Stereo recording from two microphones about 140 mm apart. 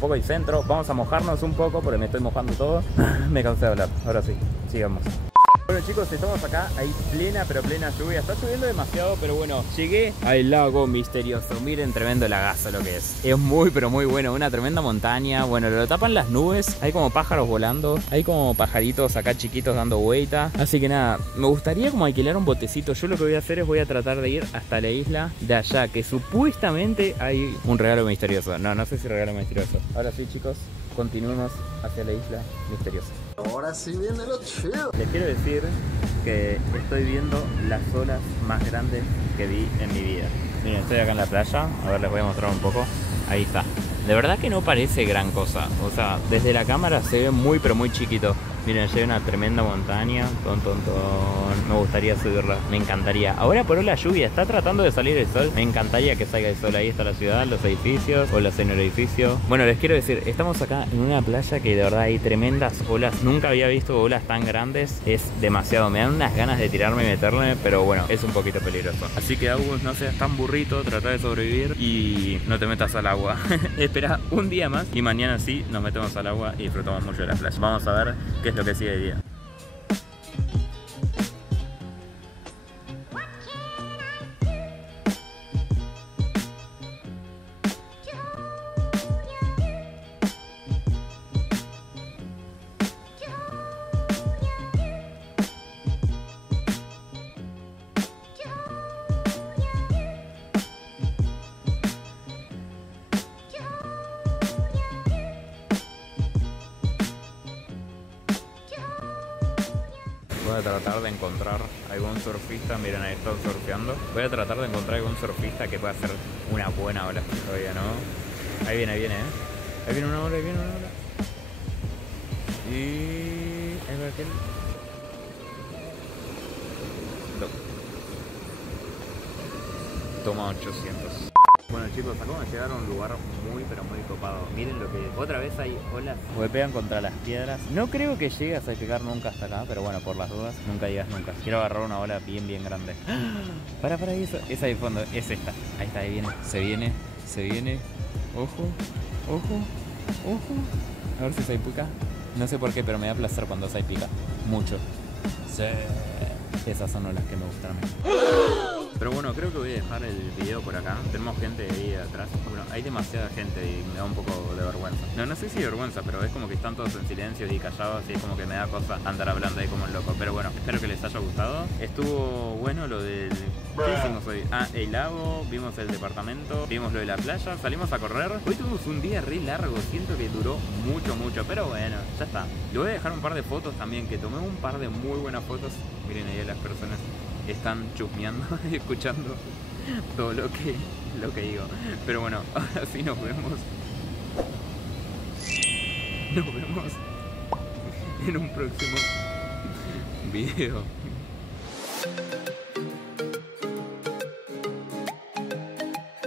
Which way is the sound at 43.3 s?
5° right (ahead or behind).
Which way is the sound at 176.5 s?
Centre (ahead or behind).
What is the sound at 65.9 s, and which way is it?
Speech, 5° left (ahead or behind).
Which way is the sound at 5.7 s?
20° right (ahead or behind).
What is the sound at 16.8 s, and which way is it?
Speech, 20° right (ahead or behind).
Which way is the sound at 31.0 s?
25° right (ahead or behind).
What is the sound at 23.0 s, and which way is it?
Speech, 20° right (ahead or behind).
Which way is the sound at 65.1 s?
20° left (ahead or behind).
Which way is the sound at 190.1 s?
15° right (ahead or behind).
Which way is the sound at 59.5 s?
10° right (ahead or behind).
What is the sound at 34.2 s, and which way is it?
Speech, centre (ahead or behind).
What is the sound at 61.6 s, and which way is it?
Speech, 20° right (ahead or behind).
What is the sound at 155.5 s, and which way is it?
Speech, 40° right (ahead or behind).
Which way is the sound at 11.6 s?
20° right (ahead or behind).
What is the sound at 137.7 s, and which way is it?
Speech, 15° right (ahead or behind).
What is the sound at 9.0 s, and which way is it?
Speech, 50° right (ahead or behind).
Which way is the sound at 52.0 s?
25° left (ahead or behind).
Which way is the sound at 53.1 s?
15° left (ahead or behind).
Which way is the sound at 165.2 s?
Centre (ahead or behind).